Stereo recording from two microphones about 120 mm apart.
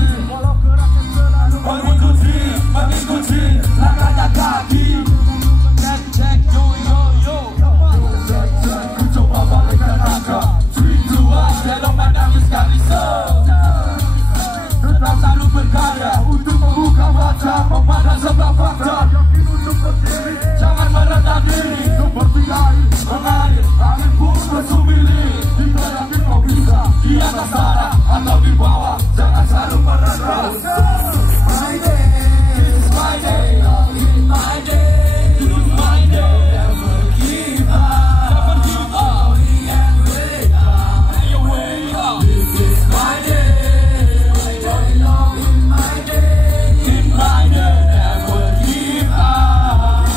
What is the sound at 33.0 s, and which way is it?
Music, 35° right (ahead or behind).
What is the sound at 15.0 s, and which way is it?
Music, 35° right (ahead or behind).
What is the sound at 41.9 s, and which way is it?
Music, 55° right (ahead or behind).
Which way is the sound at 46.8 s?
50° right (ahead or behind).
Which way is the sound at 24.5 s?
35° right (ahead or behind).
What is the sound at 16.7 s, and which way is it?
Music, 40° right (ahead or behind).